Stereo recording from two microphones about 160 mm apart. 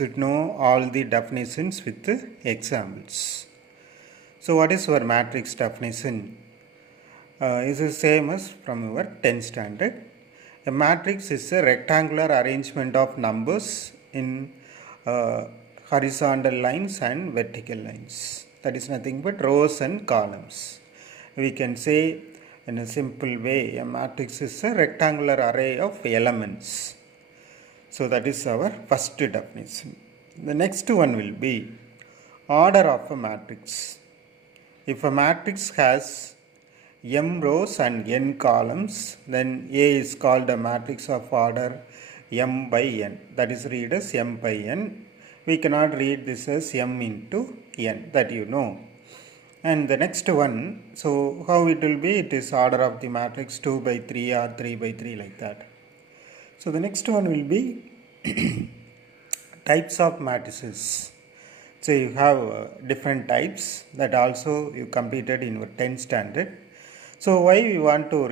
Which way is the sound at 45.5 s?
30° right (ahead or behind).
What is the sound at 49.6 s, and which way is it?
Speech, 35° right (ahead or behind).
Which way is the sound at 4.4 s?
35° right (ahead or behind).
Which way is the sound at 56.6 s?
30° right (ahead or behind).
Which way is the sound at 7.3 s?
40° right (ahead or behind).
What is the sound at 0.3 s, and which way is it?
Speech, 20° right (ahead or behind).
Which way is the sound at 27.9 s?
40° right (ahead or behind).